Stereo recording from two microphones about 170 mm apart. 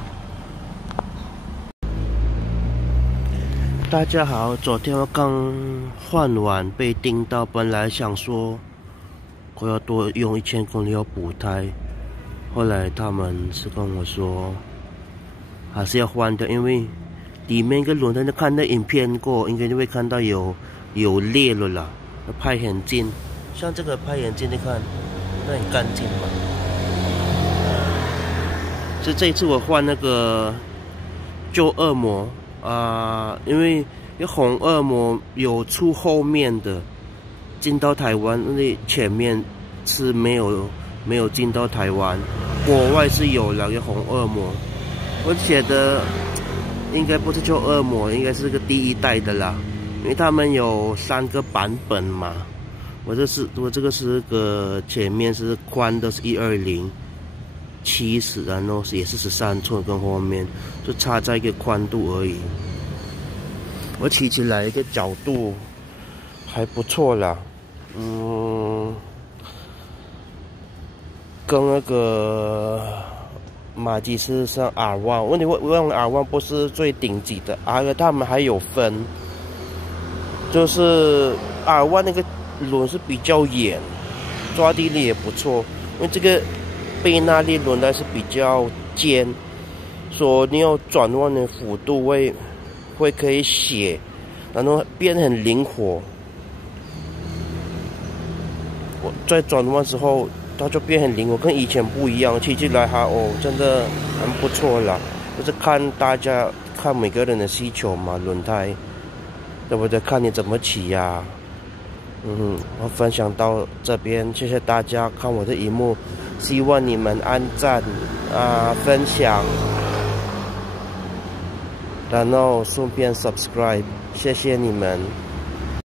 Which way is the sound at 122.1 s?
15° right (ahead or behind).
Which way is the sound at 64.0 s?
20° right (ahead or behind).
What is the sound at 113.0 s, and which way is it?
Speech, 10° right (ahead or behind).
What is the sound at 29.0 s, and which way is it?
Speech, centre (ahead or behind).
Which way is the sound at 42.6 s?
10° right (ahead or behind).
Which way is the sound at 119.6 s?
20° right (ahead or behind).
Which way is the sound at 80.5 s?
10° right (ahead or behind).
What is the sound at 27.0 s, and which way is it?
Vehicle, 30° right (ahead or behind).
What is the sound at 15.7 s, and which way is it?
Speech, 10° right (ahead or behind).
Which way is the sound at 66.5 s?
10° right (ahead or behind).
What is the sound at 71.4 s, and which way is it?
Speech, 10° right (ahead or behind).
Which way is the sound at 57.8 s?
10° right (ahead or behind).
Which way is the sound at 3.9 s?
15° right (ahead or behind).